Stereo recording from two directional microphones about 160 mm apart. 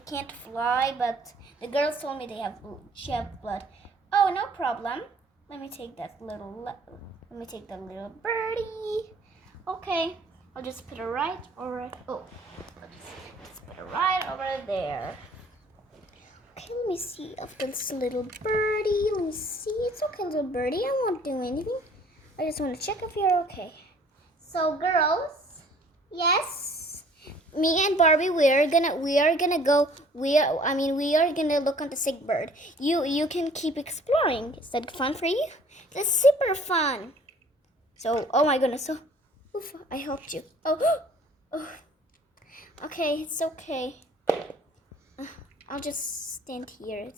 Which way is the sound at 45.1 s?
50° left (ahead or behind).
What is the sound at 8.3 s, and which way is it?
A woman's voice, 15° left (ahead or behind).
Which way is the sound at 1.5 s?
35° left (ahead or behind).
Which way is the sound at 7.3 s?
25° left (ahead or behind).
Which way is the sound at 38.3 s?
45° left (ahead or behind).